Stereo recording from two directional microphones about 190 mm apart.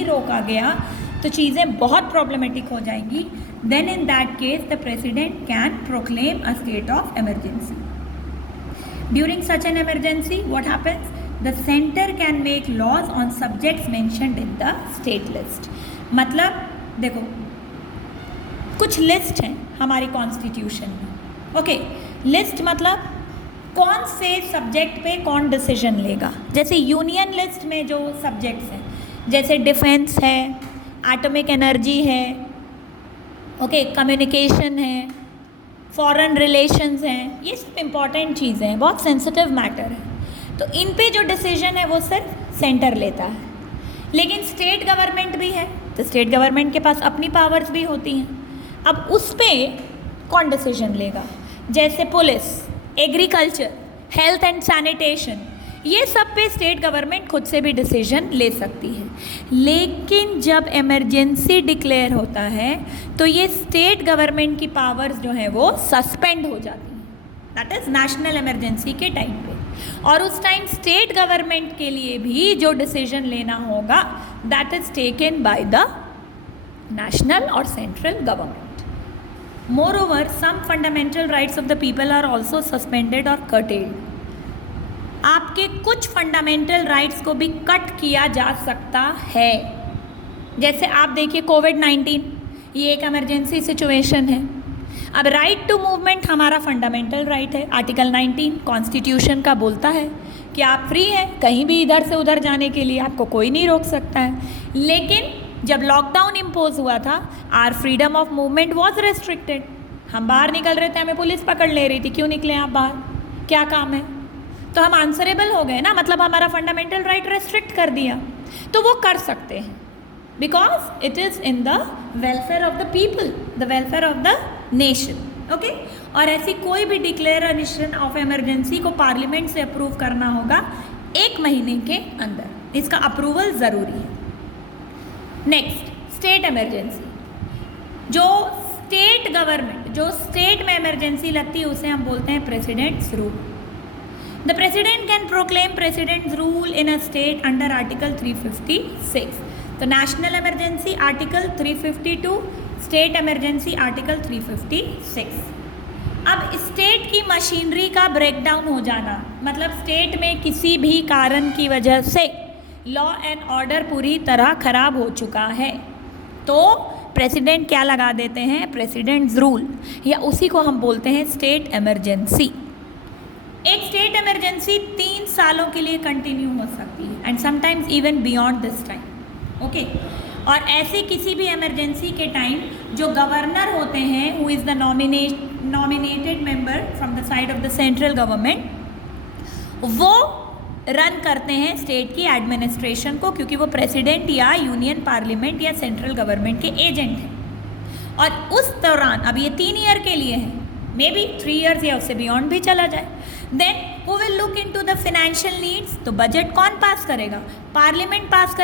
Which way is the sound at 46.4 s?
30° left (ahead or behind).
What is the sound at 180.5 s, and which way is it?
A woman's voice, 55° left (ahead or behind).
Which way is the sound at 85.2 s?
55° left (ahead or behind).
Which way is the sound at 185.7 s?
50° left (ahead or behind).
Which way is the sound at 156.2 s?
50° left (ahead or behind).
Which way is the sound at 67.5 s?
55° left (ahead or behind).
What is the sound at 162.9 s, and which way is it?
A woman's voice, 45° left (ahead or behind).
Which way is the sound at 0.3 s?
40° left (ahead or behind).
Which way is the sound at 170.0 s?
45° left (ahead or behind).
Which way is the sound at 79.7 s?
50° left (ahead or behind).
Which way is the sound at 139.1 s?
50° left (ahead or behind).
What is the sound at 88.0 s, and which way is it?
A woman's voice, 45° left (ahead or behind).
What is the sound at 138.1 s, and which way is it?
A woman's voice, 50° left (ahead or behind).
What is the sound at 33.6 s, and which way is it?
A woman's voice, 40° left (ahead or behind).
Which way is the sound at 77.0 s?
50° left (ahead or behind).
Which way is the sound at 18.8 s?
40° left (ahead or behind).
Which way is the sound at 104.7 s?
45° left (ahead or behind).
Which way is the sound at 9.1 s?
50° left (ahead or behind).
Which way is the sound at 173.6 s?
50° left (ahead or behind).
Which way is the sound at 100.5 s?
45° left (ahead or behind).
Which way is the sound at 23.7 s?
45° left (ahead or behind).